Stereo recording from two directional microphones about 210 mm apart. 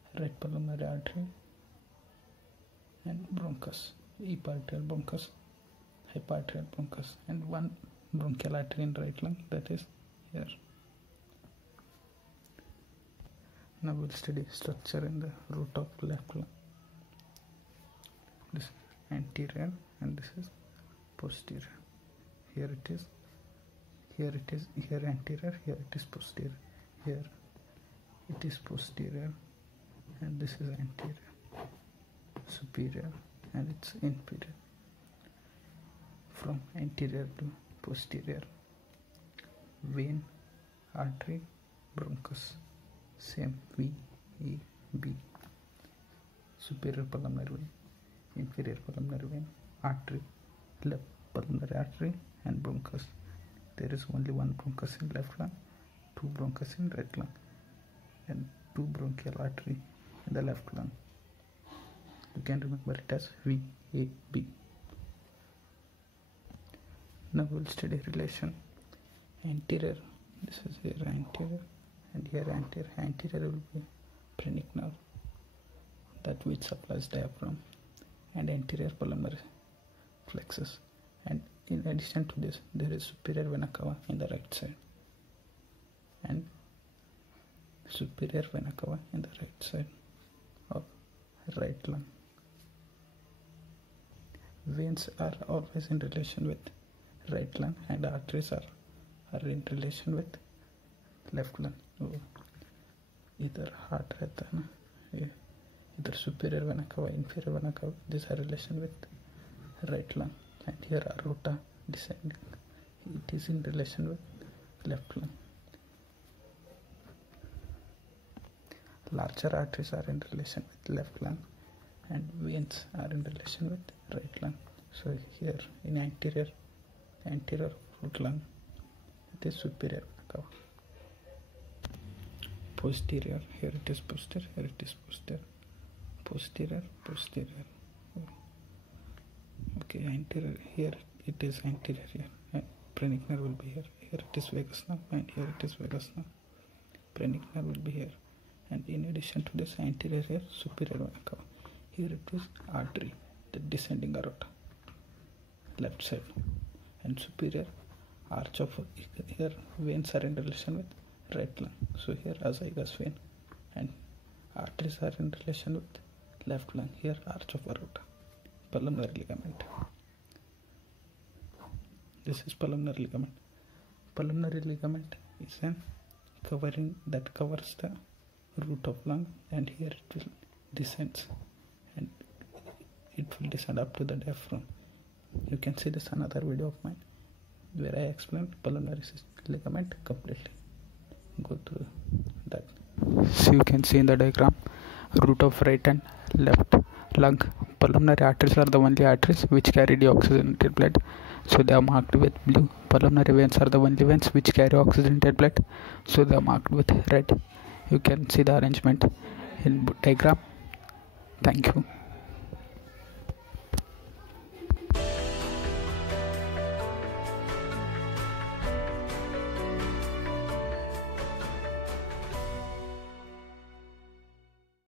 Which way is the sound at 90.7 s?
20° right (ahead or behind).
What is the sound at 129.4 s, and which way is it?
Speech, 25° right (ahead or behind).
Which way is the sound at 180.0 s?
30° right (ahead or behind).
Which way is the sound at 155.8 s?
30° right (ahead or behind).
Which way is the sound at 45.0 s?
15° right (ahead or behind).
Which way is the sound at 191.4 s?
30° right (ahead or behind).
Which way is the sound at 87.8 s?
25° right (ahead or behind).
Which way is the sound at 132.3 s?
30° right (ahead or behind).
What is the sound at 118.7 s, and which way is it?
Speech, 15° right (ahead or behind).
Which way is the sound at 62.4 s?
15° right (ahead or behind).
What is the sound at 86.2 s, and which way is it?
Speech, 25° right (ahead or behind).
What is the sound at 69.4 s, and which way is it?
Speech, 25° right (ahead or behind).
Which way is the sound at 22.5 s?
10° right (ahead or behind).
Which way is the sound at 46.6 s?
20° right (ahead or behind).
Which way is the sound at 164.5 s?
30° right (ahead or behind).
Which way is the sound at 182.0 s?
30° right (ahead or behind).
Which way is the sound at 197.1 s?
50° left (ahead or behind).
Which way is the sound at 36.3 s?
10° right (ahead or behind).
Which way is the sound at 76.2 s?
30° right (ahead or behind).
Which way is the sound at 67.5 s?
10° right (ahead or behind).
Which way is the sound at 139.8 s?
35° right (ahead or behind).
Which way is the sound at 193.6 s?
50° left (ahead or behind).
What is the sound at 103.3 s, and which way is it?
Speech, 25° right (ahead or behind).